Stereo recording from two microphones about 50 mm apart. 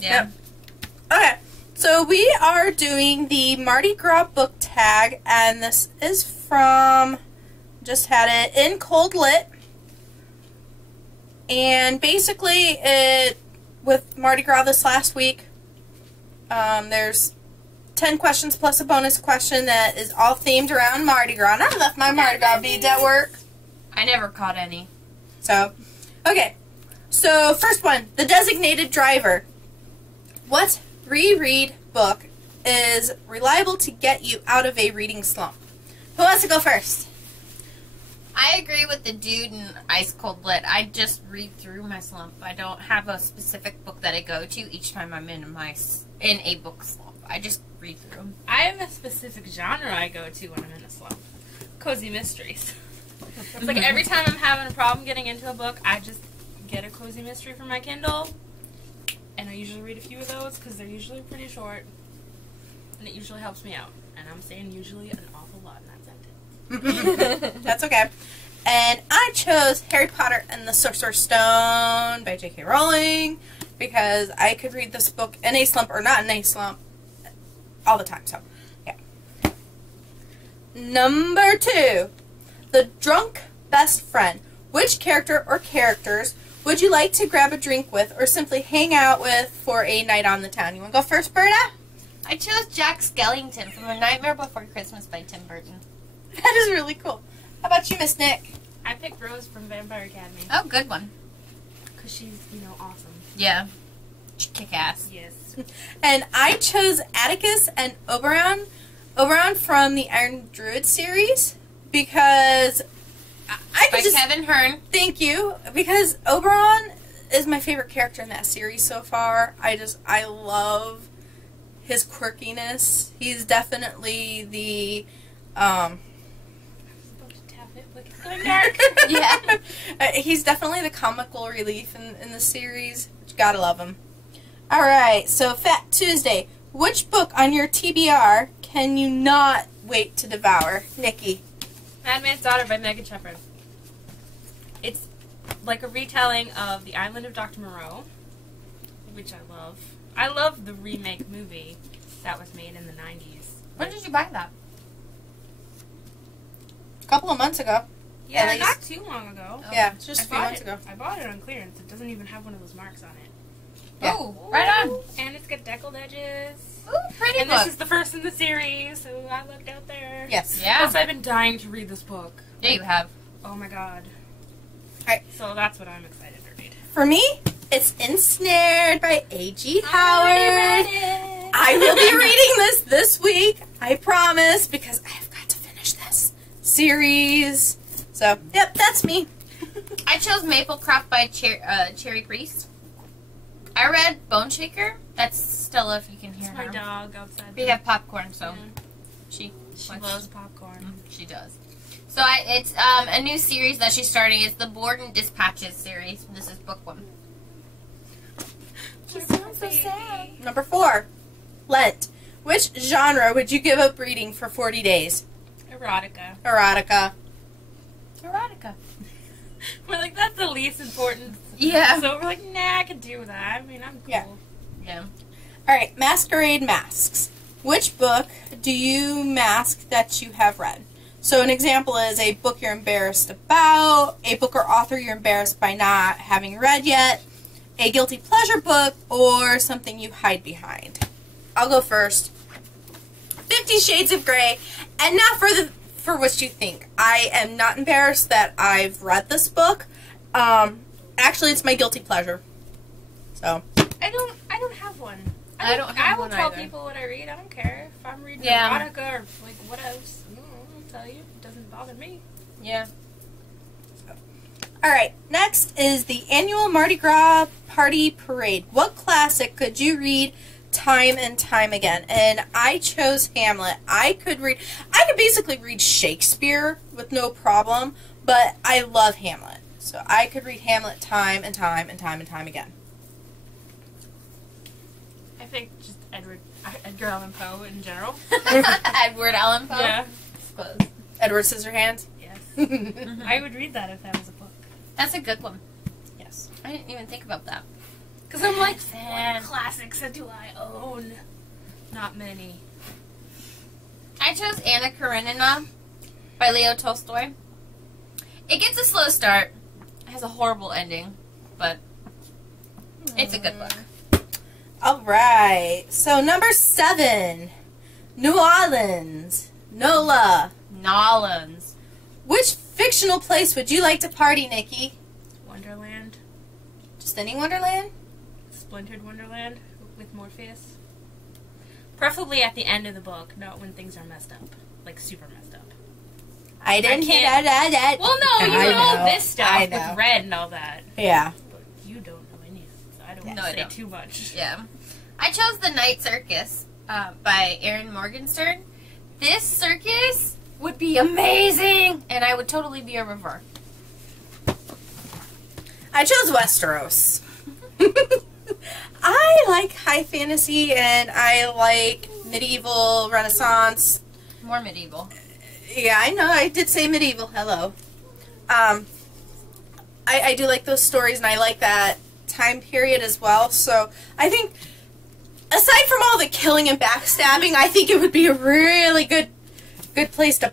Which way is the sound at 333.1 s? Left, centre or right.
Centre.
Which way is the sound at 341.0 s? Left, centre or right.
Centre.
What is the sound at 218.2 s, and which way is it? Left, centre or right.
Speech, centre.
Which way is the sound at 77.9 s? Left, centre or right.
Centre.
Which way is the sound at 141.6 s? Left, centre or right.
Centre.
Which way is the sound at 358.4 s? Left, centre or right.
Centre.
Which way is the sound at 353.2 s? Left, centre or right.
Centre.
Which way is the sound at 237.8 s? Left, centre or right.
Centre.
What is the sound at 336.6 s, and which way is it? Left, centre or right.
A woman's voice, centre.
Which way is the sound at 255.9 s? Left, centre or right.
Centre.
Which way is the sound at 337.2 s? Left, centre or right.
Centre.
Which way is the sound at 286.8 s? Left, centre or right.
Left.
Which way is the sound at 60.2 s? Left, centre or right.
Left.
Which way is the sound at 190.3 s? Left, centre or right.
Centre.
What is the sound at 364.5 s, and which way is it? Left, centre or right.
Speech, centre.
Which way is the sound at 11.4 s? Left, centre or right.
Centre.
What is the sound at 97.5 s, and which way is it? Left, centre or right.
A woman's voice, centre.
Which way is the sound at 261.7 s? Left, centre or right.
Centre.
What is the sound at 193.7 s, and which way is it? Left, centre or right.
A woman's voice, centre.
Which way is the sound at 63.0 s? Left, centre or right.
Centre.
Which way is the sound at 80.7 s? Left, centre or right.
Centre.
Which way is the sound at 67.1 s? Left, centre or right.
Right.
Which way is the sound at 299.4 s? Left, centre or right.
Centre.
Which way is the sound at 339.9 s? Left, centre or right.
Centre.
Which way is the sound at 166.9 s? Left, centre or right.
Right.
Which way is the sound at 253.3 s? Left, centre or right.
Centre.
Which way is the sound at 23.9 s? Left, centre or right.
Centre.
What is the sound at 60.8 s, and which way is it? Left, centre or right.
A woman's voice, left.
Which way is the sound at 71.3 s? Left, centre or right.
Centre.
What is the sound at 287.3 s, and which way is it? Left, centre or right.
Speech, left.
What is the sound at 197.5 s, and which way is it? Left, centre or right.
A woman's voice, centre.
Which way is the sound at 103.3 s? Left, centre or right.
Right.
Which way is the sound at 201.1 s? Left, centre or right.
Centre.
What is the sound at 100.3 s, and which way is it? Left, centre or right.
A woman's voice, centre.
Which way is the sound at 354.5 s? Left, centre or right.
Centre.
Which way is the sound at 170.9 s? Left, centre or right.
Centre.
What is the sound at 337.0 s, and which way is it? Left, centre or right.
A woman's voice, centre.